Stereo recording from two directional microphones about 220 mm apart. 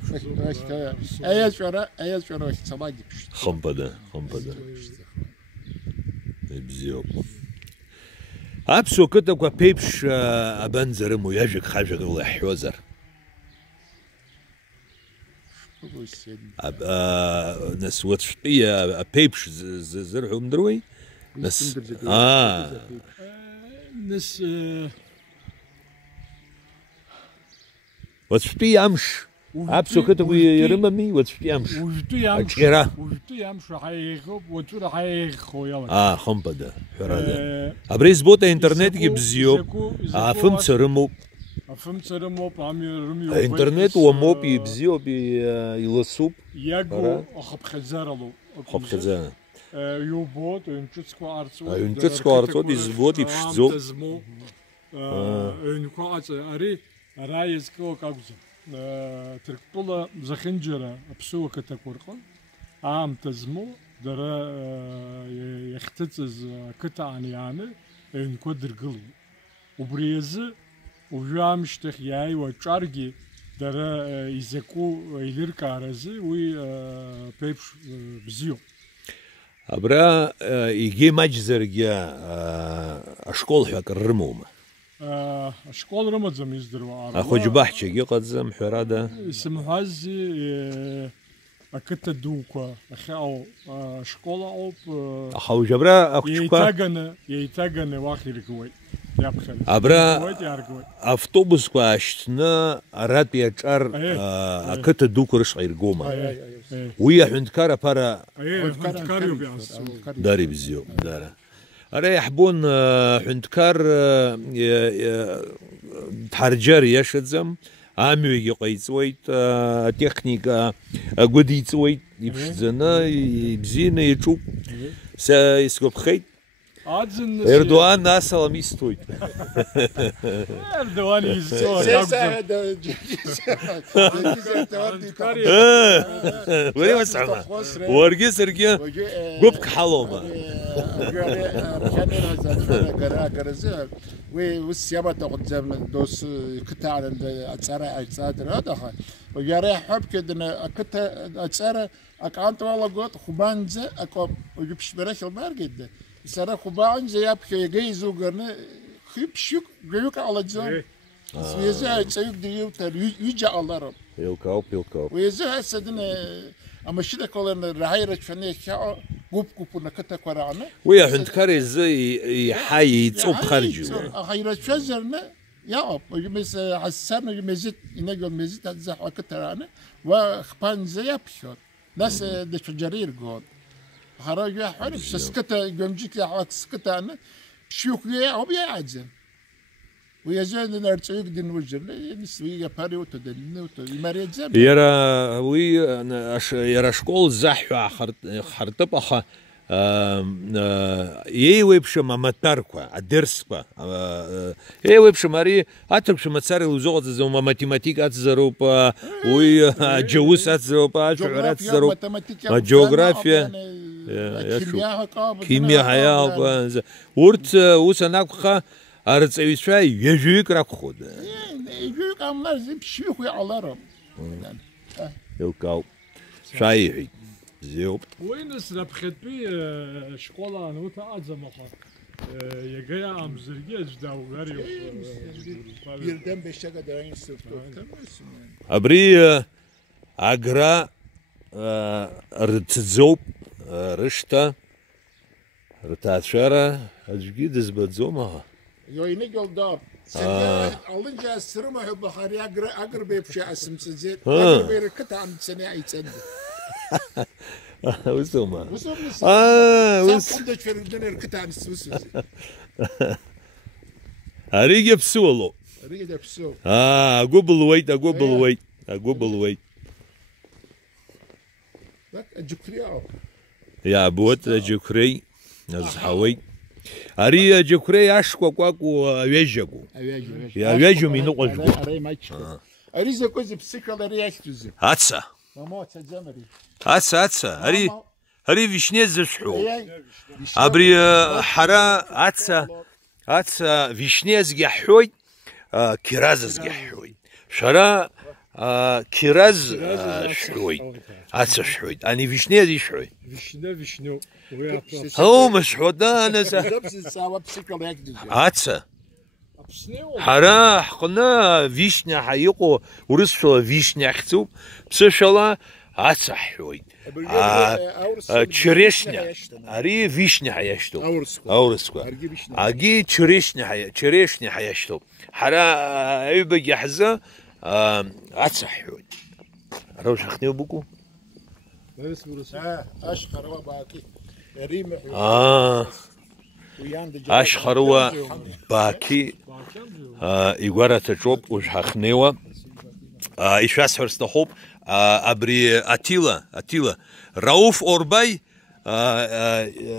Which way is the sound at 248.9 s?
55° right (ahead or behind).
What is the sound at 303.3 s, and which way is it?
Speech, 45° right (ahead or behind).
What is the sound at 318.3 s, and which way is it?
Speech, 10° right (ahead or behind).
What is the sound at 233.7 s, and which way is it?
Speech, 50° right (ahead or behind).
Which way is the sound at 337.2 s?
5° right (ahead or behind).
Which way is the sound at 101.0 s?
15° right (ahead or behind).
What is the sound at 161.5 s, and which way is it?
Speech, 30° right (ahead or behind).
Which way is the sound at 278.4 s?
30° right (ahead or behind).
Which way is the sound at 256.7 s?
20° right (ahead or behind).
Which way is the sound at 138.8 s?
30° right (ahead or behind).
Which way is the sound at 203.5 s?
25° right (ahead or behind).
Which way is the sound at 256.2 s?
20° right (ahead or behind).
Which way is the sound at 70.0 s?
30° right (ahead or behind).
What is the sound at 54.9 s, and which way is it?
Speech, 60° right (ahead or behind).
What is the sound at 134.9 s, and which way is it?
A man's voice, 55° right (ahead or behind).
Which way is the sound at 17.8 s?
35° right (ahead or behind).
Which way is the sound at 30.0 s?
10° right (ahead or behind).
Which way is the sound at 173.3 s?
30° right (ahead or behind).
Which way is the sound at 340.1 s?
5° right (ahead or behind).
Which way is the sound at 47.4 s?
30° right (ahead or behind).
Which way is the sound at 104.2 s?
15° right (ahead or behind).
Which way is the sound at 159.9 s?
25° right (ahead or behind).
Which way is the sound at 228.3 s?
55° right (ahead or behind).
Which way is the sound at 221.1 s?
25° right (ahead or behind).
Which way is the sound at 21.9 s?
25° right (ahead or behind).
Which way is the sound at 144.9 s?
25° right (ahead or behind).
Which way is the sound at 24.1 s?
45° right (ahead or behind).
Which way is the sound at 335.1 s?
10° right (ahead or behind).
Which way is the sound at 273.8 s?
20° right (ahead or behind).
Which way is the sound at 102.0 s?
15° right (ahead or behind).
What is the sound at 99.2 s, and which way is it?
Speech, 30° right (ahead or behind).